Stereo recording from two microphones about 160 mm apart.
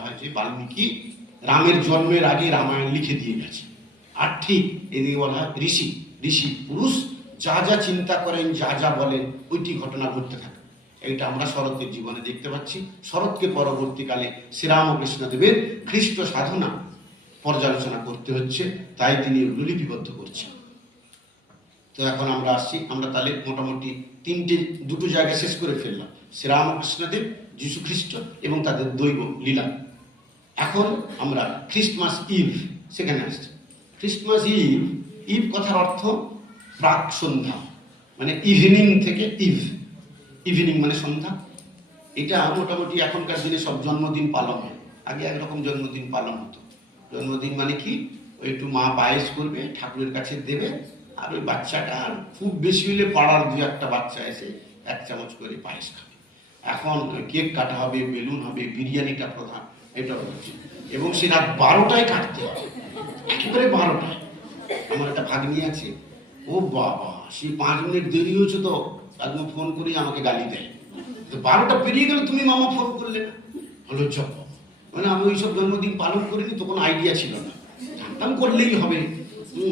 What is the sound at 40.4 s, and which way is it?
A man's voice, 55° right (ahead or behind).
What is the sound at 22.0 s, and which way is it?
A man's voice, 55° right (ahead or behind).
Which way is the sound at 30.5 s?
55° right (ahead or behind).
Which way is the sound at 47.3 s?
55° right (ahead or behind).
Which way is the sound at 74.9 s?
55° right (ahead or behind).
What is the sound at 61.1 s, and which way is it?
A man's voice, 55° right (ahead or behind).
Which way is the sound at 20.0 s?
55° right (ahead or behind).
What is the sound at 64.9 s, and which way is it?
A man's voice, 55° right (ahead or behind).